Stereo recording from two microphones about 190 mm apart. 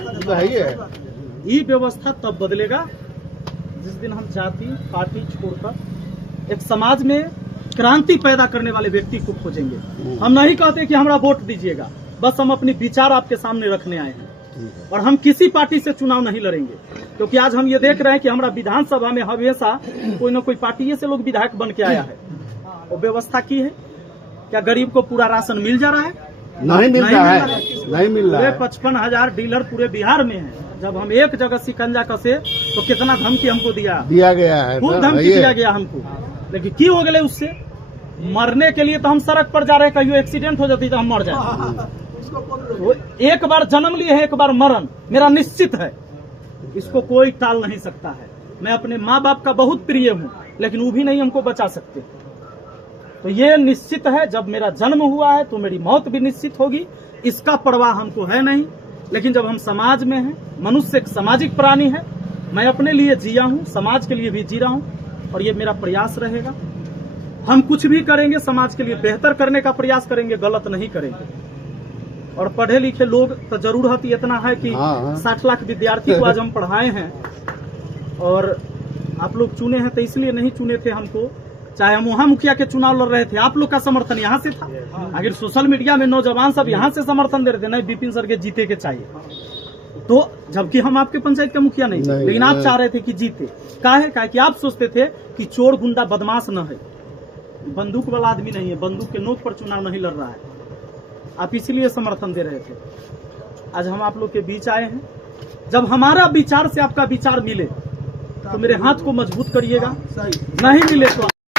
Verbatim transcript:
तो है ये ये व्यवस्था तब बदलेगा जिस दिन हम जाति पार्टी छोड़कर एक समाज में क्रांति पैदा करने वाले व्यक्ति को खोजेंगे। हम नहीं कहते कि हमारा वोट दीजिएगा, बस हम अपनी विचार आपके सामने रखने आए हैं और हम किसी पार्टी से चुनाव नहीं लड़ेंगे, क्योंकि आज हम ये देख रहे हैं कि हमारा विधानसभा में हमेशा कोई न कोई पार्टी से लोग विधायक बन के आया है। वो व्यवस्था की है क्या? गरीब को पूरा राशन मिल जा रहा है? नहीं मिल रहा है, नहीं मिल रहा है। पचपन हजार डीलर पूरे बिहार में है। जब हम एक जगह शिकंजा कसे तो कितना धमकी हमको दिया दिया गया है, खूब धमकी दिया गया हमको, लेकिन की हो गए उससे मरने के लिए तो हम सड़क पर जा रहे हैं, कहीं एक्सीडेंट हो जाती तो हम मर जाए। तो एक बार जन्म लिए है, एक बार मरण मेरा निश्चित है, इसको कोई टाल नहीं सकता है। मैं अपने माँ बाप का बहुत प्रिय हूँ, लेकिन वो भी नहीं हमको बचा सकते। तो ये निश्चित है, जब मेरा जन्म हुआ है तो मेरी मौत भी निश्चित होगी, इसका परवाह हमको है नहीं। लेकिन जब हम समाज में हैं, मनुष्य एक सामाजिक प्राणी है, मैं अपने लिए जिया हूँ, समाज के लिए भी जी रहा हूँ और ये मेरा प्रयास रहेगा। हम कुछ भी करेंगे समाज के लिए बेहतर करने का प्रयास करेंगे, गलत नहीं करेंगे। और पढ़े लिखे लोग तो जरूरत इतना है कि साठ लाख विद्यार्थी को आज हम पढ़ाए हैं और आप लोग चुने हैं तो इसलिए नहीं चुने थे हमको, चाहे हम वहाँ मुखिया के चुनाव लड़ रहे थे, आप लोग का समर्थन यहाँ से था। अगर सोशल मीडिया में नौजवान सब यहाँ से समर्थन दे रहे थे, नहीं विपिन सर के जीते के चाहिए, तो जबकि हम आपके पंचायत का मुखिया नहीं थे, लेकिन आप चाह रहे थे कि जीते। काहे? काहे कि आप सोचते थे कि चोर गुंडा बदमाश न है, बंदूक वाला आदमी नहीं है, बंदूक के नोक पर चुनाव नहीं लड़ रहा है, आप इसलिए समर्थन दे रहे थे। आज हम आप लोग के बीच आए हैं, जब हमारा विचार से आपका विचार मिले तो मेरे हाथ को मजबूत करिएगा, नहीं मिले तो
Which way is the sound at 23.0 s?
15° left (ahead or behind).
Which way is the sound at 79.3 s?
15° left (ahead or behind).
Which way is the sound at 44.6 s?
15° left (ahead or behind).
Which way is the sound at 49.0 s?
15° left (ahead or behind).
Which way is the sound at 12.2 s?
15° left (ahead or behind).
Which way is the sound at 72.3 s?
10° left (ahead or behind).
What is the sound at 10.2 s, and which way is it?
Speech, 20° left (ahead or behind).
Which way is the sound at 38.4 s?
15° left (ahead or behind).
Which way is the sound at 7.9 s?
20° left (ahead or behind).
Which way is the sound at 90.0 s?
15° left (ahead or behind).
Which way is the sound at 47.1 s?
10° left (ahead or behind).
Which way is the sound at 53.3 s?
15° left (ahead or behind).